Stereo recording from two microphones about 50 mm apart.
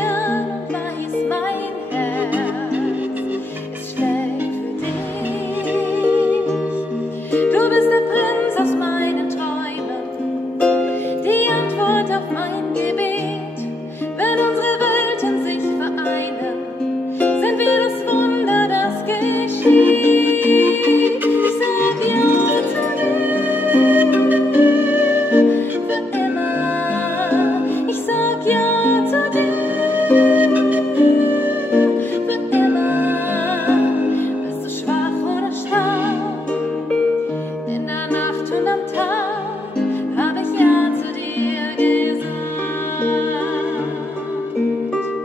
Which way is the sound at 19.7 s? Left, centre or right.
Left.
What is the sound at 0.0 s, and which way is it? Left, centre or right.
Music, left.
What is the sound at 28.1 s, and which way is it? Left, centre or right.
Music, left.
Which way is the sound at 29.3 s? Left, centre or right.
Right.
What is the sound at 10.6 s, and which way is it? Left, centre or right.
Music, left.